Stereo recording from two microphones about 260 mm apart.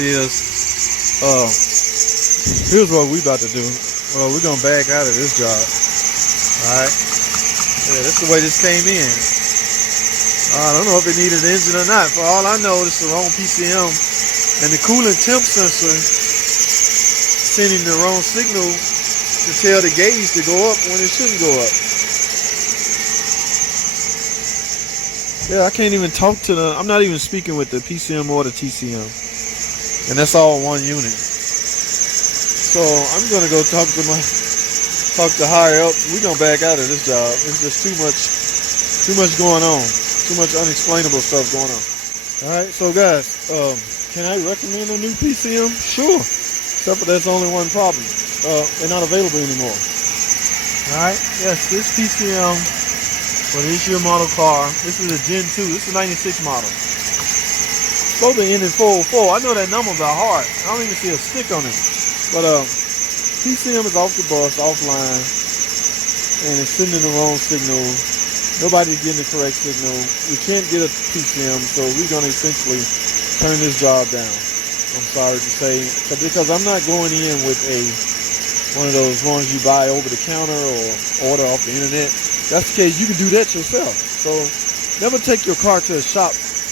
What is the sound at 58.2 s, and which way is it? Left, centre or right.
Speech, centre.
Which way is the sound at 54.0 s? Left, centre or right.
Centre.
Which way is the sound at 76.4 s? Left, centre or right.
Centre.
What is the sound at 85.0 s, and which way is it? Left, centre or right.
Speech, left.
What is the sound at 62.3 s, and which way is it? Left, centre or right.
Speech, centre.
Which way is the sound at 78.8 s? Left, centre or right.
Left.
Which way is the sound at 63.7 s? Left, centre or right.
Centre.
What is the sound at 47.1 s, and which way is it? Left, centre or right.
Speech, left.